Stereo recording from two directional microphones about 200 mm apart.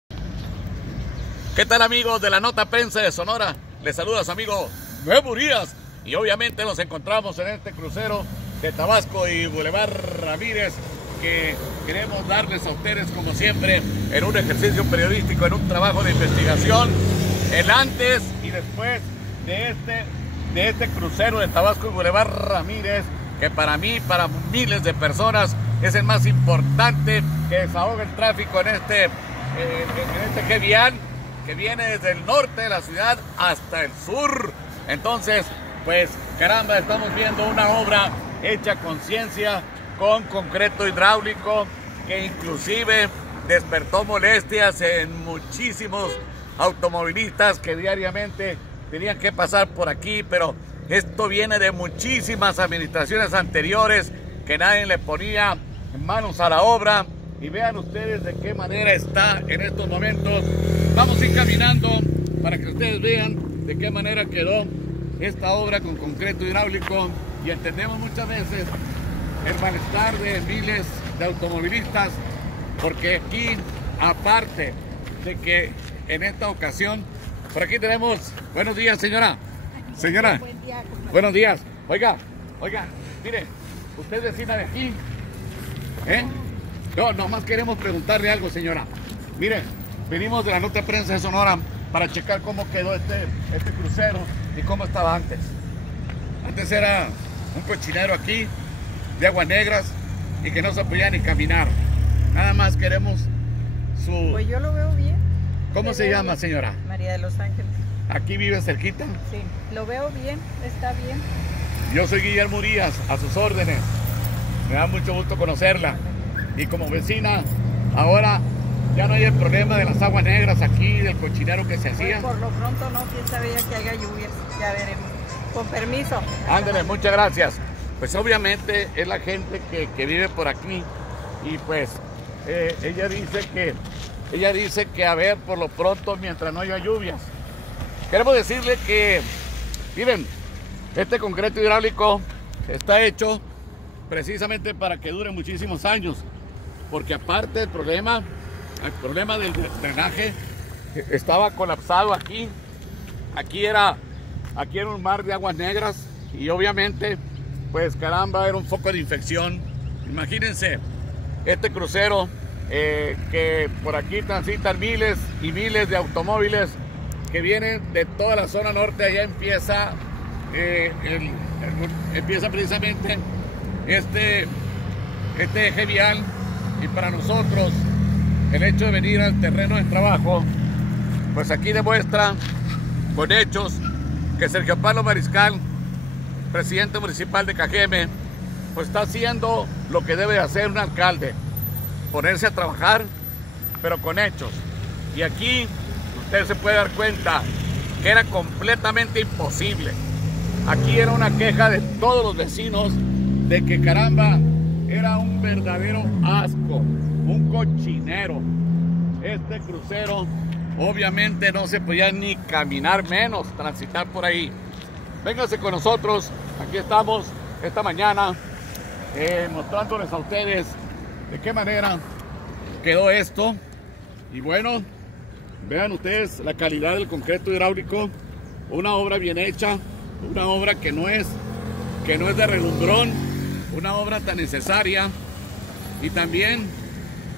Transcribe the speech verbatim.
¿Qué tal, amigos de la Nota Prensa de Sonora? Les saluda su amigo Memo Urias y obviamente nos encontramos en este crucero de Tabasco y Boulevard Ramírez, que queremos darles a ustedes, como siempre, en un ejercicio periodístico, en un trabajo de investigación, el antes y después de este, de este crucero de Tabasco y Boulevard Ramírez, que para mí, para miles de personas, es el más importante, que desahoga el tráfico en este, eh, en este eje vial que viene desde el norte de la ciudad hasta el sur. Entonces, pues caramba, estamos viendo una obra hecha con ciencia, con concreto hidráulico, que inclusive despertó molestias en muchísimos automovilistas que diariamente tenían que pasar por aquí, pero esto viene de muchísimas administraciones anteriores que nadie le ponía manos a la obra. Y vean ustedes de qué manera está en estos momentos. Vamos a ir caminando para que ustedes vean de qué manera quedó esta obra con concreto hidráulico. Y entendemos muchas veces el malestar de miles de automovilistas, porque aquí, aparte de que en esta ocasión, por aquí tenemos, buenos días, señora, señora, buen día, buenos días, oiga, oiga, mire, usted es vecina de aquí, ¿eh? No, nomás queremos preguntarle algo, señora. Mire, venimos de la Nota Prensa de Sonora para checar cómo quedó este, este crucero y cómo estaba antes. Antes era un cochinero aquí, de aguas negras, y que no se podía ni caminar. Nada más queremos su... Pues yo lo veo bien. ¿Cómo se llama, señora? María de los Ángeles. ¿Aquí vive cerquita? Sí, lo veo bien, está bien. Yo soy Guillermo Urias, a sus órdenes. Me da mucho gusto conocerla. Y como vecina, ahora ya no hay el problema de las aguas negras aquí, del cochinero que se hacía. Pues por lo pronto no, quién sabe que haya lluvias, ya veremos. Con permiso. Ándale, muchas gracias. Pues obviamente es la gente que, que vive por aquí y pues eh, ella dice que ella dice que a ver, por lo pronto, mientras no haya lluvias. Queremos decirle que, miren, este concreto hidráulico está hecho precisamente para que dure muchísimos años, porque aparte del problema, el problema del drenaje estaba colapsado aquí, aquí era, aquí era un mar de aguas negras y obviamente, pues caramba, era un foco de infección. Imagínense, este crucero eh, que por aquí transitan miles y miles de automóviles que vienen de toda la zona norte. Allá empieza, eh, el, el, empieza precisamente este, este eje vial, y para nosotros el hecho de venir al terreno de trabajo, pues aquí demuestra con hechos que Sergio Pablo Mariscal, presidente municipal de Cajeme, pues está haciendo lo que debe hacer un alcalde, ponerse a trabajar, pero con hechos. Y aquí usted se puede dar cuenta que era completamente imposible. Aquí era una queja de todos los vecinos de que caramba, era un verdadero asco, un cochinero. Este crucero obviamente no se podía ni caminar, menos transitar por ahí. Vénganse con nosotros, aquí estamos esta mañana eh, mostrándoles a ustedes de qué manera quedó esto. Y bueno, vean ustedes la calidad del concreto hidráulico, una obra bien hecha, una obra que no es, que no es de relumbrón, una obra tan necesaria. Y también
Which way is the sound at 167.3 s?
60° left (ahead or behind).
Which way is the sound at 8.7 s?
35° left (ahead or behind).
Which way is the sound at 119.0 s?
45° left (ahead or behind).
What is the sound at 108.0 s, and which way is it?
Speech, 55° left (ahead or behind).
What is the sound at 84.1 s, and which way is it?
Speech, 40° left (ahead or behind).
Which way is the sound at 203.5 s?
60° left (ahead or behind).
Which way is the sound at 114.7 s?
40° left (ahead or behind).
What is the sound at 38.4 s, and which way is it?
Speech, 5° right (ahead or behind).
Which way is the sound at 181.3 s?
10° left (ahead or behind).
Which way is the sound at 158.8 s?
40° left (ahead or behind).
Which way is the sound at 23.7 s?
5° left (ahead or behind).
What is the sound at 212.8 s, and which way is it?
Speech, 5° left (ahead or behind).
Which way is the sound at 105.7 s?
55° left (ahead or behind).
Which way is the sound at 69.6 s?
60° left (ahead or behind).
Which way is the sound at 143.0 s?
55° left (ahead or behind).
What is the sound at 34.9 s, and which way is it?
Speech, 5° right (ahead or behind).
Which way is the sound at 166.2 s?
5° left (ahead or behind).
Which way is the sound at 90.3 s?
35° left (ahead or behind).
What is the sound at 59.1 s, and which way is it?
Speech, 55° left (ahead or behind).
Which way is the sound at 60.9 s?
60° left (ahead or behind).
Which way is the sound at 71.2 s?
60° left (ahead or behind).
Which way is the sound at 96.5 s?
40° left (ahead or behind).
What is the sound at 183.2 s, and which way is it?
Speech, centre (ahead or behind).